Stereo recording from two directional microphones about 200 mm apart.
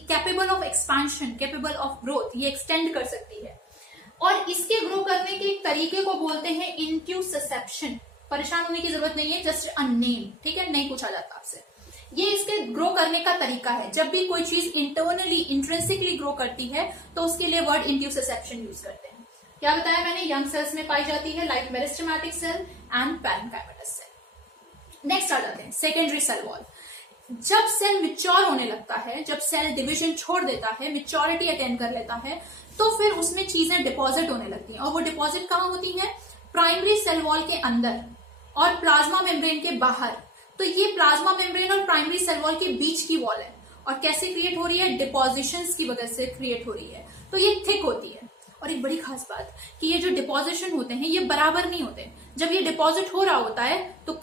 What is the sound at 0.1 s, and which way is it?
A woman's voice, 10° right (ahead or behind).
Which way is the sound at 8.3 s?
5° right (ahead or behind).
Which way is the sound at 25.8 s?
15° right (ahead or behind).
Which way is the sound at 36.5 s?
15° right (ahead or behind).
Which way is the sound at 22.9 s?
15° right (ahead or behind).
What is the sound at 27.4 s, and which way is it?
A woman's voice, 15° right (ahead or behind).